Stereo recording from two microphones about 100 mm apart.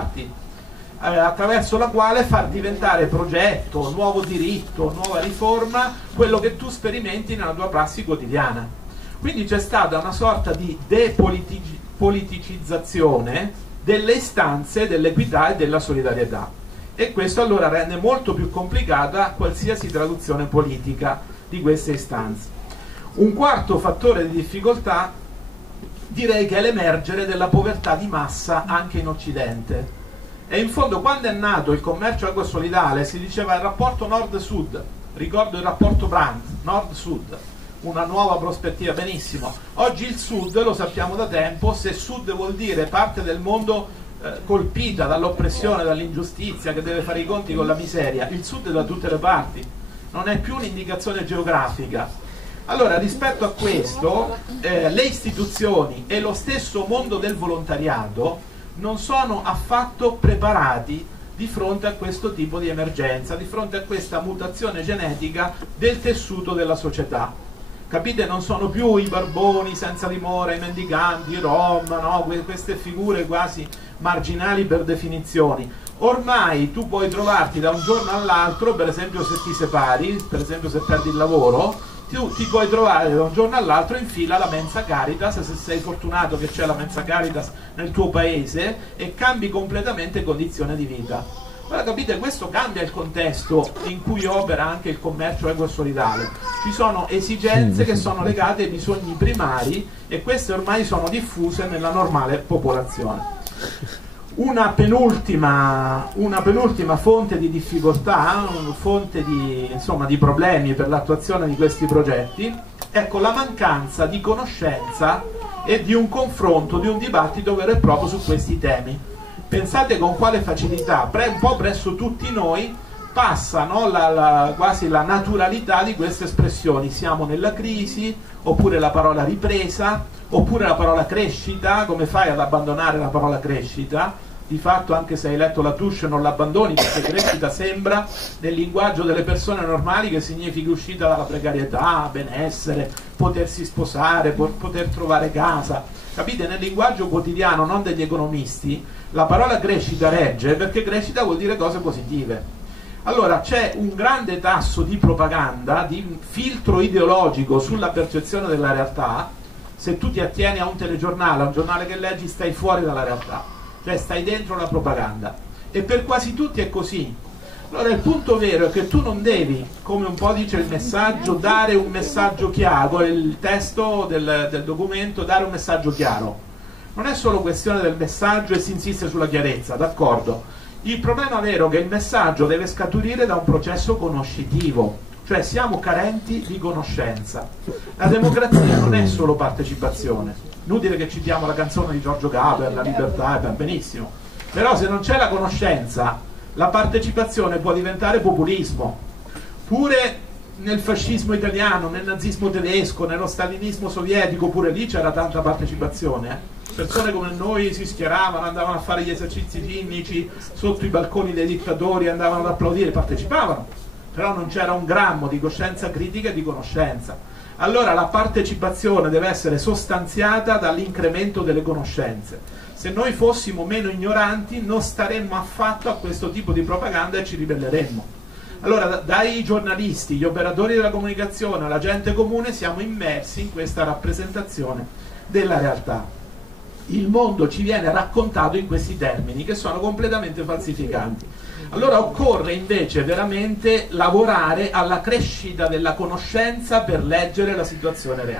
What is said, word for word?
attraverso la quale far diventare progetto, nuovo diritto, nuova riforma quello che tu sperimenti nella tua prassi quotidiana. Quindi c'è stata una sorta di depoliticizzazione delle istanze dell'equità e della solidarietà, e questo allora rende molto più complicata qualsiasi traduzione politica di queste istanze. Un quarto fattore di difficoltà direi che è l'emergere della povertà di massa anche in Occidente. E in fondo, quando è nato il commercio equo-solidale, si diceva il rapporto nord-sud, ricordo il rapporto Brandt, nord-sud, una nuova prospettiva, benissimo. Oggi il sud, lo sappiamo da tempo, se sud vuol dire parte del mondo eh, colpita dall'oppressione, dall'ingiustizia, che deve fare i conti con la miseria, il sud è da tutte le parti, non è più un'indicazione geografica. Allora, rispetto a questo, eh, le istituzioni e lo stesso mondo del volontariato non sono affatto preparati di fronte a questo tipo di emergenza, di fronte a questa mutazione genetica del tessuto della società. Capite? Non sono più i barboni senza dimora, i mendicanti, i rom, no? Queste figure quasi marginali per definizioni. Ormai tu puoi trovarti da un giorno all'altro, per esempio se ti separi, per esempio se perdi il lavoro, tu ti puoi trovare da un giorno all'altro in fila alla Mensa Caritas, se sei fortunato che c'è la Mensa Caritas nel tuo paese, e cambi completamente condizione di vita. Ora capite, questo cambia il contesto in cui opera anche il commercio equo-solidale. Ci sono esigenze che sono legate ai bisogni primari e queste ormai sono diffuse nella normale popolazione. Una penultima, una penultima fonte di difficoltà, una fonte di, insomma, di problemi per l'attuazione di questi progetti, ecco, la mancanza di conoscenza e di un confronto, di un dibattito vero e proprio su questi temi. Pensate con quale facilità, pre, un po' presso tutti noi, passa, no, la, la, quasi la naturalità di queste espressioni. Siamo nella crisi, oppure la parola ripresa, oppure la parola crescita. Come fai ad abbandonare la parola crescita? Di fatto, anche se hai letto la Touche, non l'abbandoni, perché crescita sembra nel linguaggio delle persone normali che significhi uscita dalla precarietà, benessere, potersi sposare, poter trovare casa. Capite? Nel linguaggio quotidiano, non degli economisti, la parola crescita regge, perché crescita vuol dire cose positive. Allora c'è un grande tasso di propaganda, di filtro ideologico sulla percezione della realtà. Se tu ti attieni a un telegiornale, a un giornale che leggi, stai fuori dalla realtà, cioè stai dentro la propaganda, e per quasi tutti è così. Allora il punto vero è che tu non devi, come un po' dice il messaggio, dare un messaggio chiaro, il testo del, del documento, dare un messaggio chiaro. Non è solo questione del messaggio e si insiste sulla chiarezza, d'accordo. Il problema vero è che il messaggio deve scaturire da un processo conoscitivo, cioè siamo carenti di conoscenza. La democrazia non è solo partecipazione. Inutile che citiamo la canzone di Giorgio Gaber, la libertà, va benissimo, però se non c'è la conoscenza, la partecipazione può diventare populismo. Pure nel fascismo italiano, nel nazismo tedesco, nello stalinismo sovietico, pure lì c'era tanta partecipazione, eh? Persone come noi si schieravano, andavano a fare gli esercizi ginnici sotto i balconi dei dittatori, andavano ad applaudire, partecipavano, però non c'era un grammo di coscienza critica e di conoscenza. Allora la partecipazione deve essere sostanziata dall'incremento delle conoscenze. Se noi fossimo meno ignoranti non staremmo affatto a questo tipo di propaganda e ci ribelleremmo. Allora dai giornalisti, gli operatori della comunicazione, alla gente comune siamo immersi in questa rappresentazione della realtà. Il mondo ci viene raccontato in questi termini che sono completamente falsificanti. Allora occorre invece veramente lavorare alla crescita della conoscenza per leggere la situazione reale.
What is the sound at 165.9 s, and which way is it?
Speech, 10° right (ahead or behind).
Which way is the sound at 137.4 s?
5° right (ahead or behind).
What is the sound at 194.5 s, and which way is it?
Speech, 5° right (ahead or behind).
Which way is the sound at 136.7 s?
30° right (ahead or behind).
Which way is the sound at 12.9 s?
5° right (ahead or behind).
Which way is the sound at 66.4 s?
5° left (ahead or behind).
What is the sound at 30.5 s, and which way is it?
Speech, 5° right (ahead or behind).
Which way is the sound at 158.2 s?
5° right (ahead or behind).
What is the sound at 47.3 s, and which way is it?
Speech, centre (ahead or behind).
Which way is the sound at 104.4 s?
5° right (ahead or behind).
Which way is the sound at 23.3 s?
5° right (ahead or behind).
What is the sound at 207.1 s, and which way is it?
A man's voice, centre (ahead or behind).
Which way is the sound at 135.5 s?
5° right (ahead or behind).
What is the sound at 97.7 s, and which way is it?
Speech, 10° right (ahead or behind).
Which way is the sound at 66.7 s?
10° right (ahead or behind).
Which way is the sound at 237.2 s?
5° right (ahead or behind).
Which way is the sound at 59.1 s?
5° right (ahead or behind).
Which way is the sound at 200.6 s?
5° right (ahead or behind).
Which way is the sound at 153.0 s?
5° right (ahead or behind).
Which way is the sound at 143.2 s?
10° right (ahead or behind).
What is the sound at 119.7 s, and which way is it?
Speech, 10° right (ahead or behind).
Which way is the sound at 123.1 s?
10° right (ahead or behind).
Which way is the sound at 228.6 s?
5° right (ahead or behind).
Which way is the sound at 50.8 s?
5° right (ahead or behind).